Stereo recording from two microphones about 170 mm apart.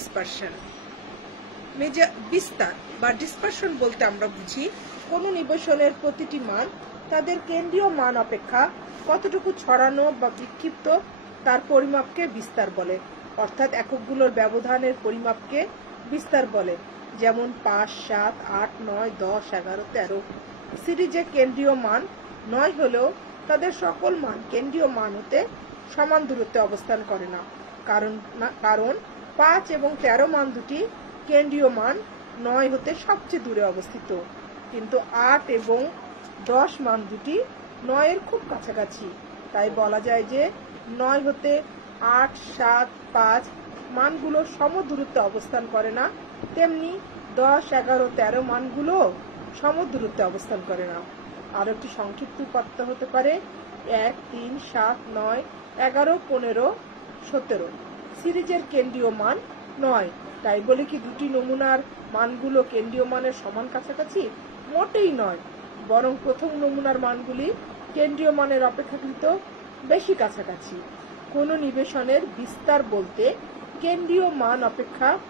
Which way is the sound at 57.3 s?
45° right (ahead or behind).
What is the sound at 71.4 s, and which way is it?
A woman's voice, 45° right (ahead or behind).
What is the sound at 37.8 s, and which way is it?
A woman's voice, 45° right (ahead or behind).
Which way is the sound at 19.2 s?
50° right (ahead or behind).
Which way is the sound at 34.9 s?
50° right (ahead or behind).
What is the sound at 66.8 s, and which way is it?
A woman's voice, 45° right (ahead or behind).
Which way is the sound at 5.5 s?
55° right (ahead or behind).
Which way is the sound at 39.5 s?
50° right (ahead or behind).